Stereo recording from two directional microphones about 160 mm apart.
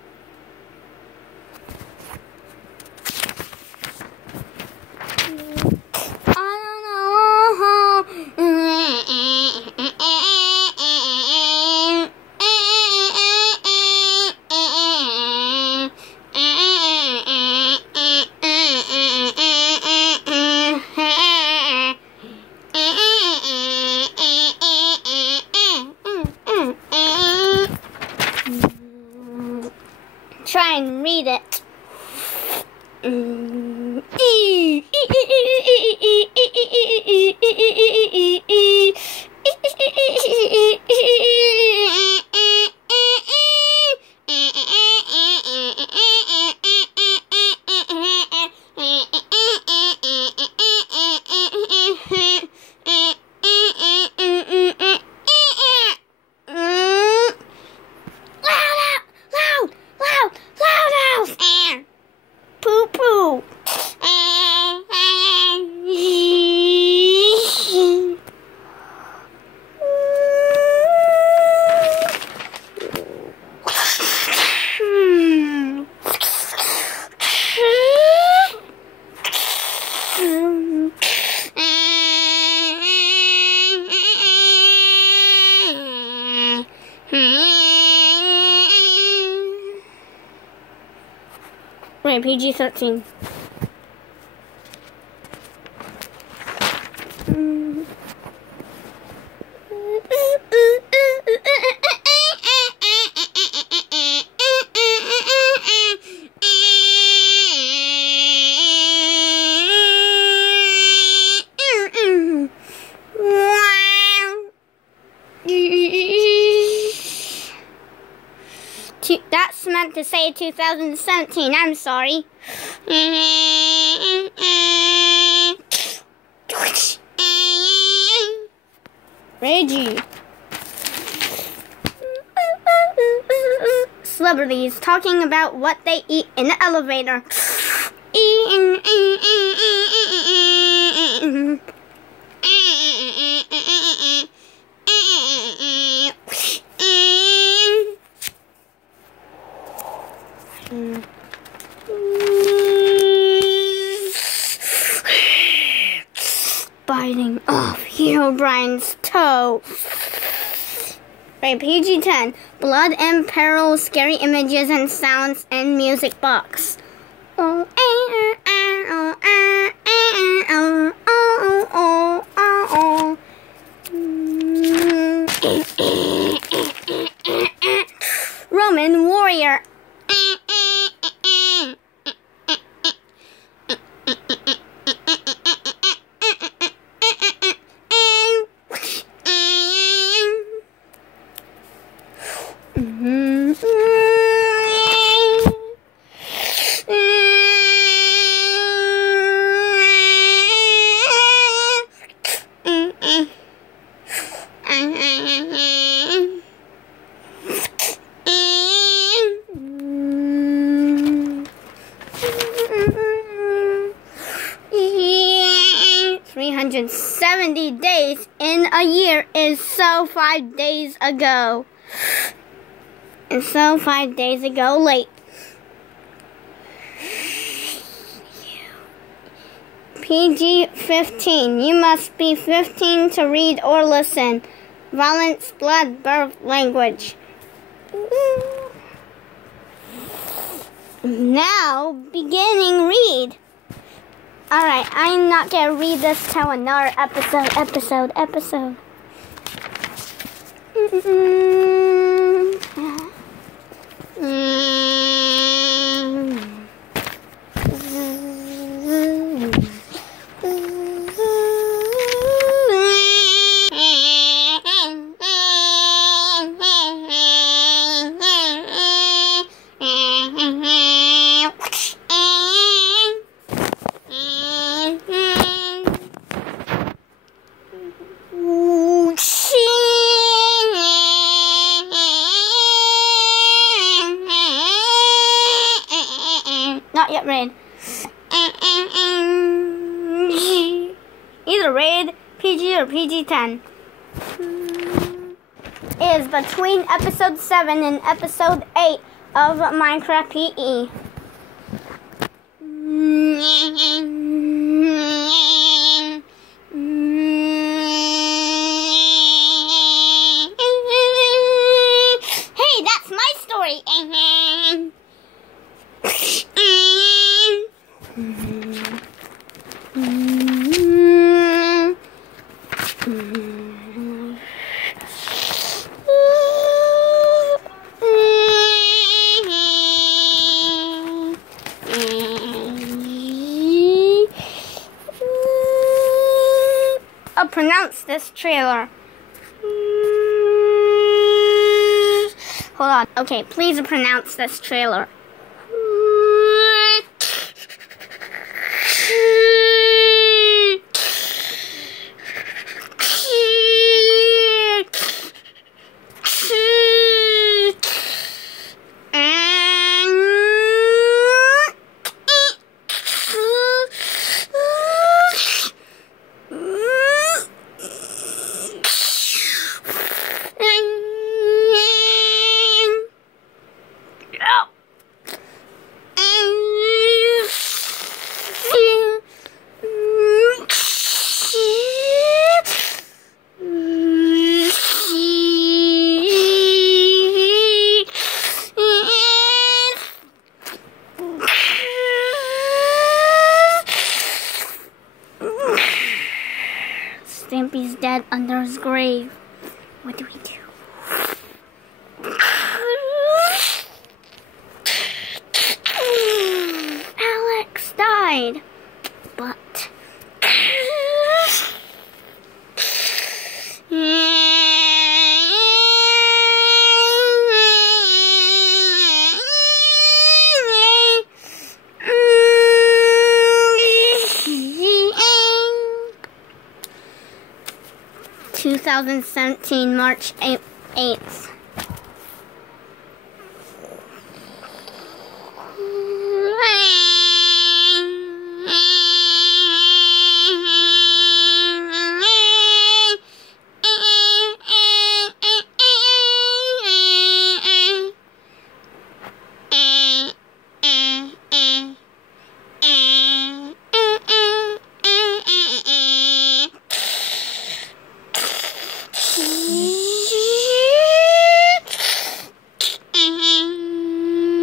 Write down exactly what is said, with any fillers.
Try and read it. Mm. Wait, P G thirteen. That's meant to say two thousand seventeen, I'm sorry. Reggie. Celebrities talking about what they eat in the elevator. Mm. Biting off Herobrine's toe. Right, P G ten. Blood and peril, scary images and sounds, and music box. Oh, oh, oh, oh, oh, oh, oh, oh. Roman warrior. three hundred seventy days in a year is so five days ago. And so five days ago late. P G fifteen. You must be fifteen to read or listen. Violence, blood, birth, language. Now, beginning read. Alright, I'm not gonna read this till another episode, episode, episode. Not yet raid. Either raid, P G, or P G ten. It is between episode seven and episode eight of Minecraft P E. Hey, that's my story. I'll pronounce this trailer. Hold on. Okay, please pronounce this trailer. Stampy's dead under his grave. What do we do? Alex died. But two thousand seventeen, March eighth.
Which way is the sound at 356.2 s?
10° left (ahead or behind).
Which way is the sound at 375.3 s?
20° left (ahead or behind).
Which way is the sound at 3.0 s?
65° left (ahead or behind).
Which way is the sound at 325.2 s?
45° left (ahead or behind).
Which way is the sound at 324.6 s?
40° left (ahead or behind).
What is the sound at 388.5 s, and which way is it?
Baby cry, 20° left (ahead or behind).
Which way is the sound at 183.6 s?
20° left (ahead or behind).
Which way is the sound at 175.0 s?
20° left (ahead or behind).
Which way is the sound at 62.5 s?
Centre (ahead or behind).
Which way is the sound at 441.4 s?
5° left (ahead or behind).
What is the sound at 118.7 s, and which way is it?
A woman's voice, centre (ahead or behind).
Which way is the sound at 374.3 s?
10° left (ahead or behind).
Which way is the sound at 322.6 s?
65° left (ahead or behind).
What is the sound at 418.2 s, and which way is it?
Music, 15° left (ahead or behind).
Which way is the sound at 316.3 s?
Centre (ahead or behind).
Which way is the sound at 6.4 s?
5° right (ahead or behind).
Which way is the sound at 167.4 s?
10° left (ahead or behind).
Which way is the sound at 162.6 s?
15° left (ahead or behind).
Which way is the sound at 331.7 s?
50° left (ahead or behind).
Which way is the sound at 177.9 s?
10° left (ahead or behind).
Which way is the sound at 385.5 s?
20° left (ahead or behind).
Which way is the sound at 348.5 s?
5° left (ahead or behind).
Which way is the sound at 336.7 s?
10° left (ahead or behind).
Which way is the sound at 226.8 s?
10° left (ahead or behind).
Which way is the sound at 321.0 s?
40° left (ahead or behind).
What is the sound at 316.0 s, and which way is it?
Wail, 10° left (ahead or behind).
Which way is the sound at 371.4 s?
20° left (ahead or behind).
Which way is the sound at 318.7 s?
70° left (ahead or behind).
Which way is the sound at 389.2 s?
10° left (ahead or behind).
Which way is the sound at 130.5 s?
65° left (ahead or behind).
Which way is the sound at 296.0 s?
10° left (ahead or behind).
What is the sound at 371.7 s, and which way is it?
Child singing, 15° left (ahead or behind).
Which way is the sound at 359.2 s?
10° left (ahead or behind).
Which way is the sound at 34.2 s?
10° left (ahead or behind).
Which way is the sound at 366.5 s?
5° left (ahead or behind).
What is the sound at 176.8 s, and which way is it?
Music, 25° left (ahead or behind).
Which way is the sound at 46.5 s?
5° left (ahead or behind).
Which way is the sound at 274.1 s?
15° left (ahead or behind).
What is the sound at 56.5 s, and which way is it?
Baby cry, 10° left (ahead or behind).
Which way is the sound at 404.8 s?
5° left (ahead or behind).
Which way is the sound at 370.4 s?
10° left (ahead or behind).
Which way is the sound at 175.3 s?
20° left (ahead or behind).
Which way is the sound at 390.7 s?
20° left (ahead or behind).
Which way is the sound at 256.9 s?
50° left (ahead or behind).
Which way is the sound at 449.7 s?
5° left (ahead or behind).